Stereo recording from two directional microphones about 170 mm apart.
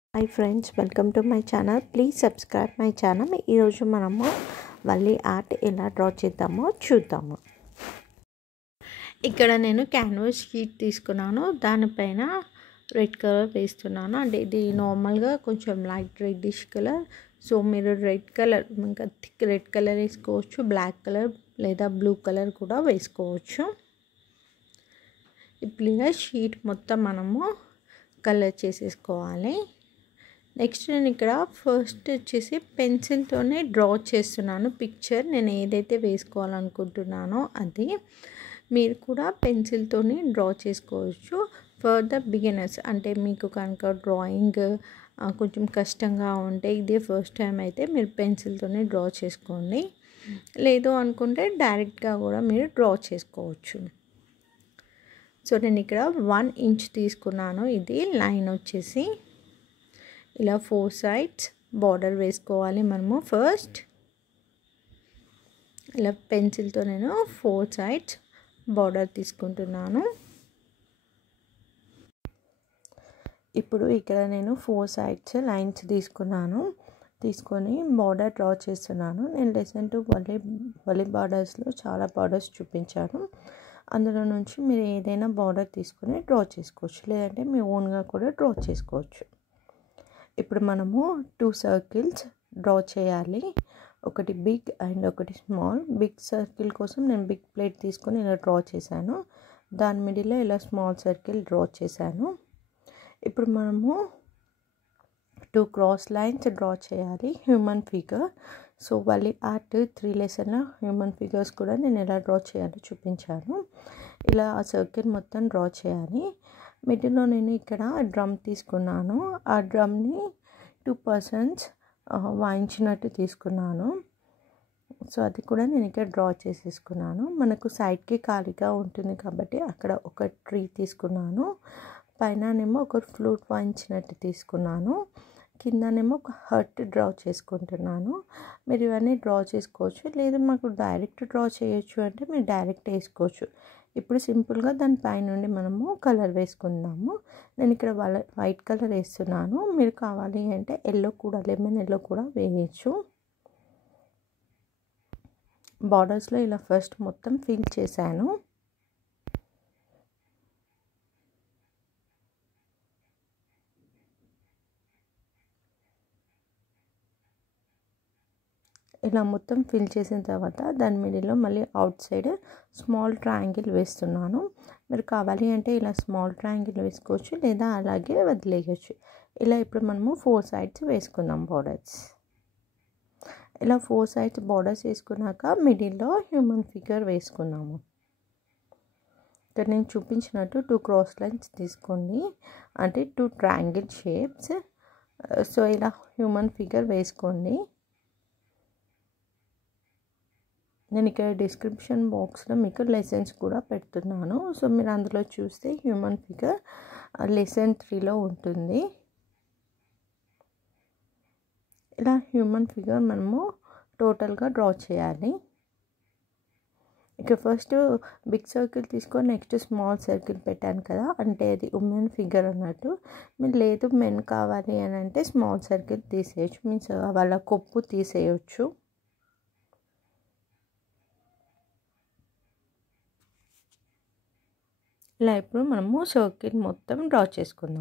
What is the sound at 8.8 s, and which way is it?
A woman's voice, 15° left (ahead or behind).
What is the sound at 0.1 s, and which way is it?
A woman's voice, 15° left (ahead or behind).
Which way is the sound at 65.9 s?
15° left (ahead or behind).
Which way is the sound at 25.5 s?
15° left (ahead or behind).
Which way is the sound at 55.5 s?
15° left (ahead or behind).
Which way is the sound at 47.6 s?
15° left (ahead or behind).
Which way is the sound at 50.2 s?
5° left (ahead or behind).